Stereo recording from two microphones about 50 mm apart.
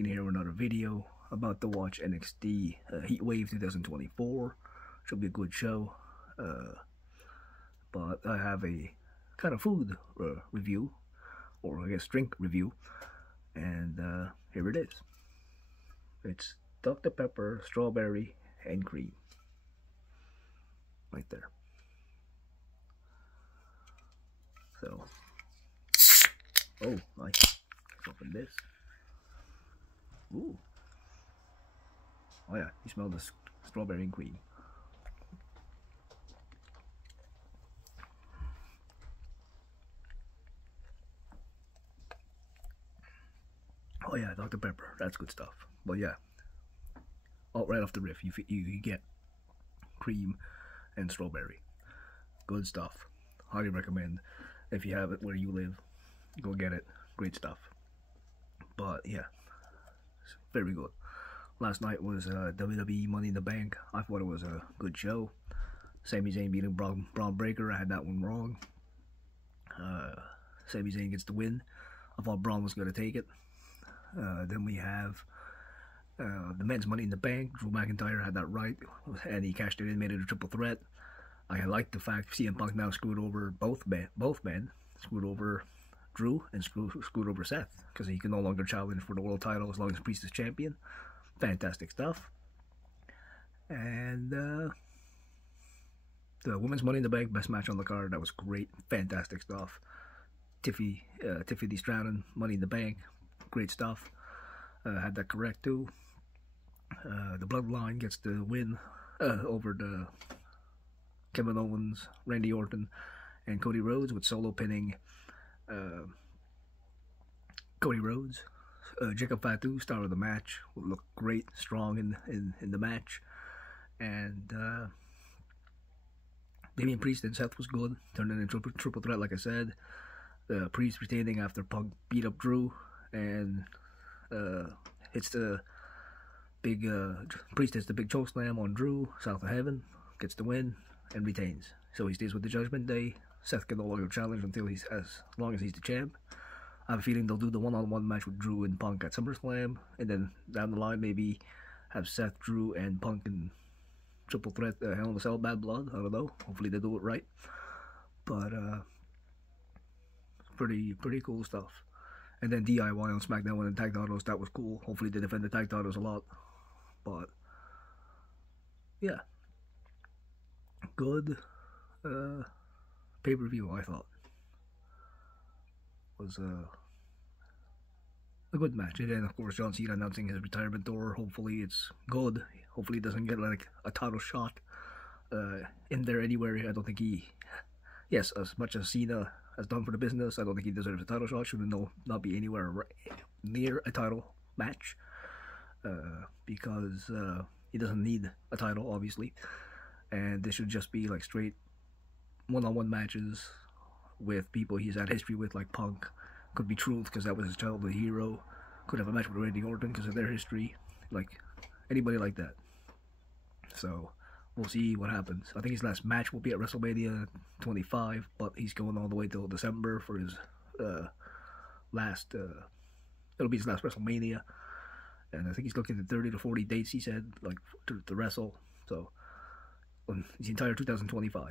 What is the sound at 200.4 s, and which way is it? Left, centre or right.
Speech, left.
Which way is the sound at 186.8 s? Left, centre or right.
Left.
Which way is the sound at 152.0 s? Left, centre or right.
Centre.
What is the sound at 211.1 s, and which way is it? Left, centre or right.
Speech, left.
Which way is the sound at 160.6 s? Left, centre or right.
Centre.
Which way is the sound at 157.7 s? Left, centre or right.
Left.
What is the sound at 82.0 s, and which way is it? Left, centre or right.
Speech, centre.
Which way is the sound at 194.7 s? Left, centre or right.
Left.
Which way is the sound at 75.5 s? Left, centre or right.
Centre.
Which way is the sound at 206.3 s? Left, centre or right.
Centre.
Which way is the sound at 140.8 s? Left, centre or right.
Centre.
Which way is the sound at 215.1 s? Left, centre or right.
Centre.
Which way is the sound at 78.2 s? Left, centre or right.
Left.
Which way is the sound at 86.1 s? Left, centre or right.
Centre.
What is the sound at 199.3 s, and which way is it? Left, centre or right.
Speech, left.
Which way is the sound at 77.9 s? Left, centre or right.
Left.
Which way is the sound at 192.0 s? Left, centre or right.
Left.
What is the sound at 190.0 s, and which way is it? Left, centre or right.
Speech, left.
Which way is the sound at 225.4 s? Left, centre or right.
Centre.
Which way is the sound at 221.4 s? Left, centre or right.
Centre.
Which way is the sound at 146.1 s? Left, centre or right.
Left.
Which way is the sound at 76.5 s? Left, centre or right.
Centre.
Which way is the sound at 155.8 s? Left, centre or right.
Left.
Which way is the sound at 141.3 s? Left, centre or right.
Centre.